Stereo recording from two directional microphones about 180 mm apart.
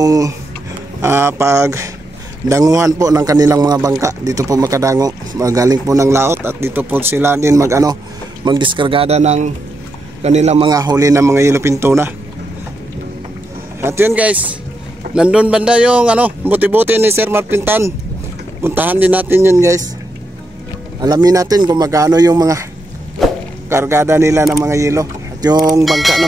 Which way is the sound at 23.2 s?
Centre (ahead or behind).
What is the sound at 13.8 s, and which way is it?
A man's voice, 15° right (ahead or behind).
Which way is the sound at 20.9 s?
20° right (ahead or behind).